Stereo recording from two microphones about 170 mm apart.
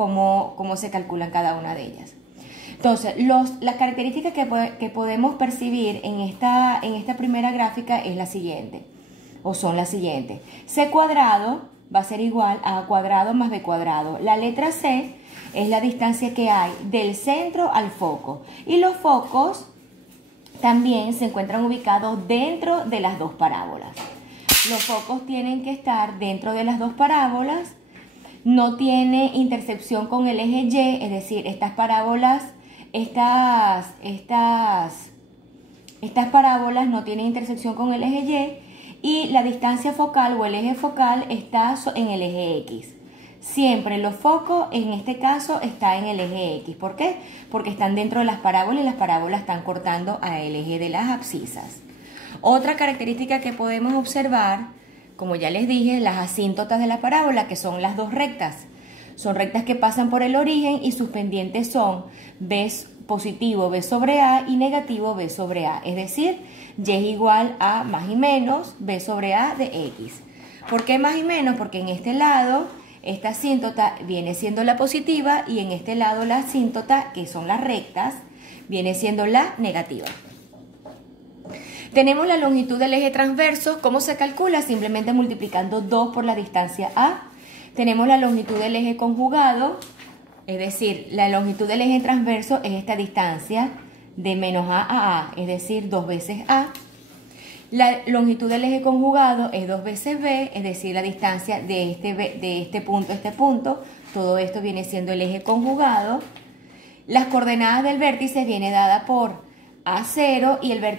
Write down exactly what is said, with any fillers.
cómo, cómo se calculan cada una de ellas. Entonces, los, las características que, que podemos percibir en esta, en esta primera gráfica es la siguiente, o son las siguientes. C cuadrado va a ser igual a A cuadrado más B cuadrado. La letra C es la distancia que hay del centro al foco. Y los focos también se encuentran ubicados dentro de las dos parábolas. Los focos tienen que estar dentro de las dos parábolas. No tiene intersección con el eje Y, es decir, estas parábolas, estas, estas, estas parábolas no tienen intersección con el eje Y, y la distancia focal o el eje focal está en el eje X. Siempre los focos, en este caso, está en el eje X. ¿Por qué? Porque están dentro de las parábolas y las parábolas están cortando al eje de las abscisas. Otra característica que podemos observar, como ya les dije, las asíntotas de la parábola, que son las dos rectas. Son rectas que pasan por el origen y sus pendientes son B positivo B sobre A y negativo B sobre A. Es decir, Y es igual a más y menos B sobre A de X. ¿Por qué más y menos? Porque en este lado esta asíntota viene siendo la positiva y en este lado la asíntota, que son las rectas, viene siendo la negativa. Tenemos la longitud del eje transverso. ¿Cómo se calcula? Simplemente multiplicando dos por la distancia A. Tenemos la longitud del eje conjugado, es decir, la longitud del eje transverso es esta distancia de menos A a A, es decir, dos veces A. La longitud del eje conjugado es dos veces B, es decir, la distancia de este, de este punto a este punto. Todo esto viene siendo el eje conjugado. Las coordenadas del vértice viene dada por A cero y el vértice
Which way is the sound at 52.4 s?
55° right (ahead or behind).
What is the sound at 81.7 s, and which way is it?
A woman's voice, 50° right (ahead or behind).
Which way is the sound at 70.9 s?
60° right (ahead or behind).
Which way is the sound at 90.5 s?
60° right (ahead or behind).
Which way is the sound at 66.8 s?
45° right (ahead or behind).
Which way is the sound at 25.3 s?
45° right (ahead or behind).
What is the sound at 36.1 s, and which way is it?
A woman's voice, 45° right (ahead or behind).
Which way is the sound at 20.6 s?
40° right (ahead or behind).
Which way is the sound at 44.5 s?
45° right (ahead or behind).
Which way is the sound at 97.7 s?
55° right (ahead or behind).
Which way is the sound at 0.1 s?
55° right (ahead or behind).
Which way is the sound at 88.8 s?
45° right (ahead or behind).